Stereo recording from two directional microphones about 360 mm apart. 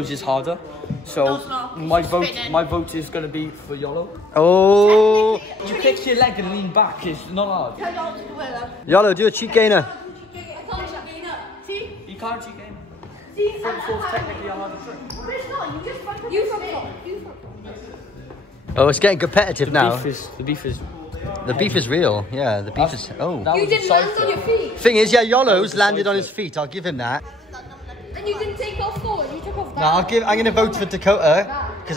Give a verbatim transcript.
Which is harder. So no, no. my vote, spinning. my vote is going to be for YOLO. Oh! You pitch your leg and lean back. It's not hard. YOLO, do a cheat gainer. You can't cheat gainer. Front four's technically a harder trick. It's not. You just front You front four. Oh, it's getting competitive the now. Beef is, the beef is. The beef is real. Yeah, the beef That's, is. Oh. You didn't land on your feet. Thing is, yeah, YOLO's landed on his feet. I'll give him that. And you didn't take off forward. You took off that. No, I'll give. I'm going to vote for Dakota.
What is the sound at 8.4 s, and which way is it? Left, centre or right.
A man's voice, centre.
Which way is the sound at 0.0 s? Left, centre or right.
Centre.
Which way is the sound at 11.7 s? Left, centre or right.
Centre.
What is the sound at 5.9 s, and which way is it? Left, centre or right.
A man's voice, left.